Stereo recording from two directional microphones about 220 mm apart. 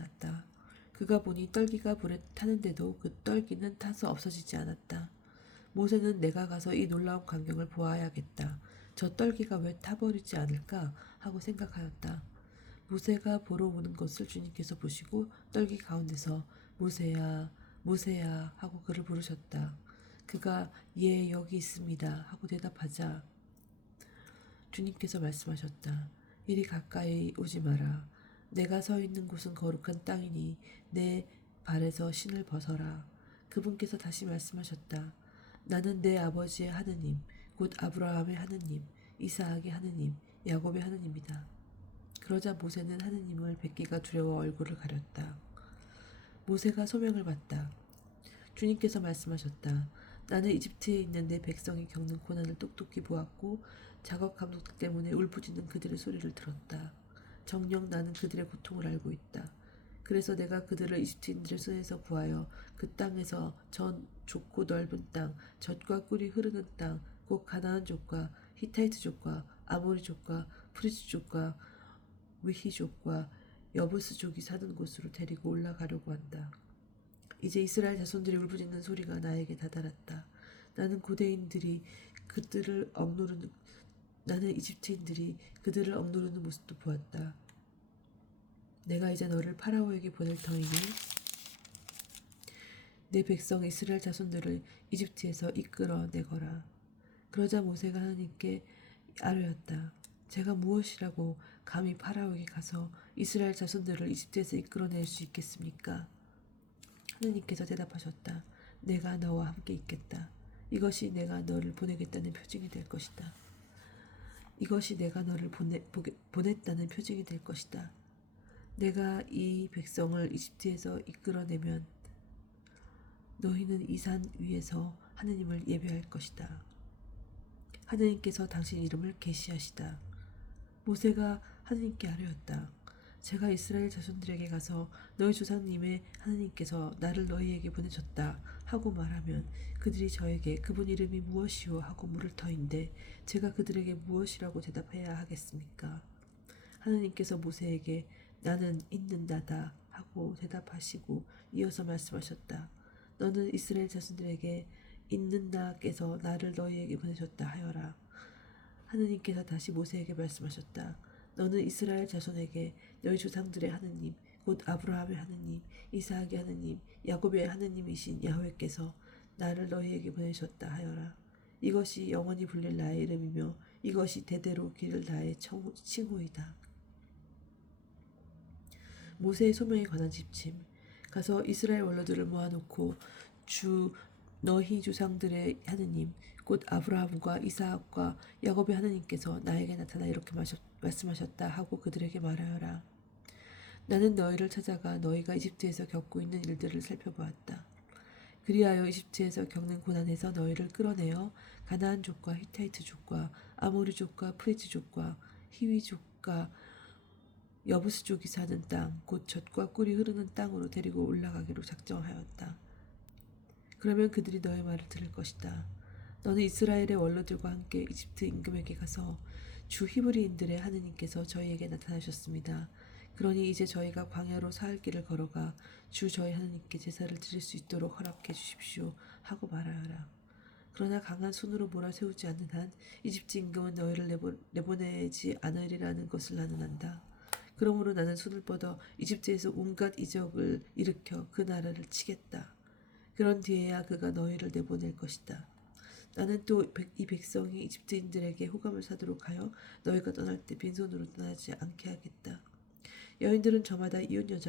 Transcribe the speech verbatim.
않았다. 그가 보니 떨기가 불에 타는데도 그 떨기는 타서 없어지지 않았다. 모세는 내가 가서 이 놀라운 광경을 보아야겠다. 저 떨기가 왜 타버리지 않을까 하고 생각하였다. 모세가 보러 오는 것을 주님께서 보시고 떨기 가운데서 모세야 모세야 하고 그를 부르셨다. 그가 예 여기 있습니다 하고 대답하자 주님께서 말씀하셨다. 이리 가까이 오지 마라. 내가 서 있는 곳은 거룩한 땅이니 내 발에서 신을 벗어라. 그분께서 다시 말씀하셨다. 나는 내 아버지의 하느님 곧 아브라함의 하느님 이삭의 하느님 야곱의 하느님이다. 그러자 모세는 하느님을 뵙기가 두려워 얼굴을 가렸다. 모세가 소명을 받다. 주님께서 말씀하셨다. 나는 이집트에 있는 내 백성이 겪는 고난을 똑똑히 보았고 작업 감독들 때문에 울부짖는 그들의 소리를 들었다. 정녕 나는 그들의 고통을 알고 있다. 그래서 내가 그들을 이집트인들의 손에서 구하여 그 땅에서 전 좁고 넓은 땅, 젖과 꿀이 흐르는 땅, 곧 가나안족과 히타이트족과 아모리족과 프리즈족과 위히족과 여부스족이 사는 곳으로 데리고 올라가려고 한다. 이제 이스라엘 자손들이 울부짖는 소리가 나에게 다다랐다. 나는 고대인들이 그들을 억누르는 나는 이집트인들이 그들을 억누르는 모습도 보았다. 내가 이제 너를 파라오에게 보낼 터이니 내 백성 이스라엘 자손들을 이집트에서 이끌어내거라. 그러자 모세가 하나님께 아뢰었다. 제가 무엇이라고 감히 파라오에게 가서 이스라엘 자손들을 이집트에서 이끌어낼 수 있겠습니까? 하나님께서 대답하셨다. 내가 너와 함께 있겠다. 이것이 내가 너를 보내겠다는 표징이 될 것이다. 이것이 내가 너를 보내, 보게, 보냈다는 표징이 될 것이다. 내가 이 백성을 이집트에서 이끌어내면 너희는 이 산 위에서 하느님을 예배할 것이다. 하느님께서 당신 이름을 계시하시다. 모세가 하느님께 아뢰었다. 제가 이스라엘 자손들에게 가서 너희 조상님의 하느님께서 나를 너희에게 보내셨다 하고 말하면 그들이 저에게 그분 이름이 무엇이오 하고 물을 터인데 제가 그들에게 무엇이라고 대답해야 하겠습니까? 하느님께서 모세에게 나는 있는다다 하고 대답하시고 이어서 말씀하셨다. 너는 이스라엘 자손들에게 있는다께서 나를 너희에게 보내셨다 하여라. 하느님께서 다시 모세에게 말씀하셨다. 너는 이스라엘 자손에게 너희 조상들의 하느님 곧 아브라함의 하느님 이삭의 하느님 야곱의 하느님이신 야훼께서 나를 너희에게 보내셨다 하여라. 이것이 영원히 불릴 나의 이름이며 이것이 대대로 기를 나의 칭호이다. 모세의 소명에 관한 지침. 가서 이스라엘 원로들을 모아놓고 주 너희 조상들의 하느님 곧 아브라함과 이삭과 야곱의 하느님께서 나에게 나타나 이렇게 말씀하셨다 하고 그들에게 말하여라. 나는 너희를 찾아가 너희가 이집트에서 겪고 있는 일들을 살펴보았다. 그리하여 이집트에서 겪는 고난에서 너희를 끌어내어 가나안족과 히타이트족과 아모리족과 프리즈족과 히위족과 여부스족이 사는 땅, 곧 젖과 꿀이 흐르는 땅으로 데리고 올라가기로 작정하였다. 그러면 그들이 너의 말을 들을 것이다. 너는 이스라엘의 원로들과 함께 이집트 임금에게 가서 주 히브리인들의 하느님께서 저희에게 나타나셨습니다. 그러니 이제 저희가 광야로 사흘 길을 걸어가 주 저희 하느님께 제사를 드릴 수 있도록 허락해 주십시오 하고 말하여라. 그러나 강한 손으로 몰아세우지 않는 한 이집트 임금은 너희를 내보, 내보내지 않으리라는 것을 나는 안다. 그러므로 나는 손을 뻗어 이집트에서 온갖 이적을 일으켜 그 나라를 치겠다. 그런 뒤에야 그가 너희를 내보낼 것이다. 나는 또 이 백성이 이집트인들에게 호감을 사도록 하여 너희가 떠날 때 빈손으로 떠나지 않게 하겠다. 여인들은 저마다 이혼 여자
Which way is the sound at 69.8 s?
50° left (ahead or behind).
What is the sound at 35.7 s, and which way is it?
Speech, 50° left (ahead or behind).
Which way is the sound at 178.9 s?
50° left (ahead or behind).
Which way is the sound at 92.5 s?
50° left (ahead or behind).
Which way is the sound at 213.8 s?
50° left (ahead or behind).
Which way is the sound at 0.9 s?
50° left (ahead or behind).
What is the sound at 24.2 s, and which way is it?
Speech, 50° left (ahead or behind).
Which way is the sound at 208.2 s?
50° left (ahead or behind).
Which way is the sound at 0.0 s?
50° left (ahead or behind).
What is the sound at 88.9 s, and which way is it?
Speech, 50° left (ahead or behind).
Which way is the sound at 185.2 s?
50° left (ahead or behind).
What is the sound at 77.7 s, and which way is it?
Speech, 50° left (ahead or behind).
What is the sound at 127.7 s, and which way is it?
Speech, 50° left (ahead or behind).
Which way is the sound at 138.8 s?
50° left (ahead or behind).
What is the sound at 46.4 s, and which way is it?
Speech, 50° left (ahead or behind).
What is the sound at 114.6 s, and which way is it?
Speech, 50° left (ahead or behind).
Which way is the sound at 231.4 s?
50° left (ahead or behind).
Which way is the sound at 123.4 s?
50° left (ahead or behind).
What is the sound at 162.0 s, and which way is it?
Speech, 50° left (ahead or behind).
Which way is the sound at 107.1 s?
50° left (ahead or behind).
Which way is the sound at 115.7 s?
50° left (ahead or behind).